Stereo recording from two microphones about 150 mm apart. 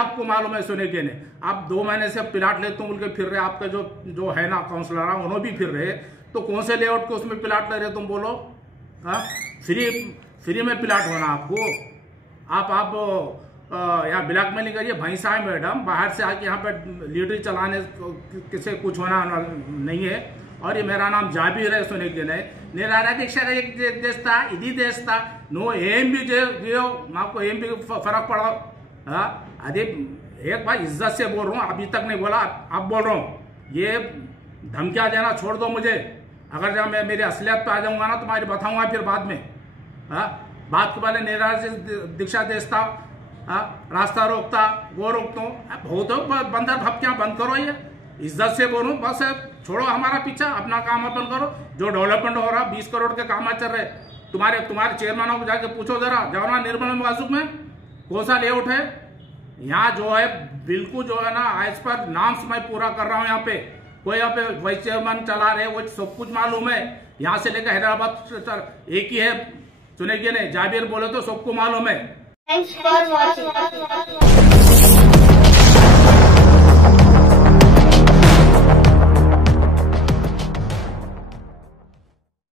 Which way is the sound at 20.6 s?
10° right (ahead or behind).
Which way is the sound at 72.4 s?
Centre (ahead or behind).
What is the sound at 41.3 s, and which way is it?
A woman's voice, 10° right (ahead or behind).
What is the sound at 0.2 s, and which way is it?
A man's voice, 10° right (ahead or behind).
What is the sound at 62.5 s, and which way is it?
A man's voice, 15° right (ahead or behind).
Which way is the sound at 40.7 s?
10° right (ahead or behind).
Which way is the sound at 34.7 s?
10° right (ahead or behind).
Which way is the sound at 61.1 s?
15° right (ahead or behind).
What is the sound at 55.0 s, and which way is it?
A woman's voice, 15° right (ahead or behind).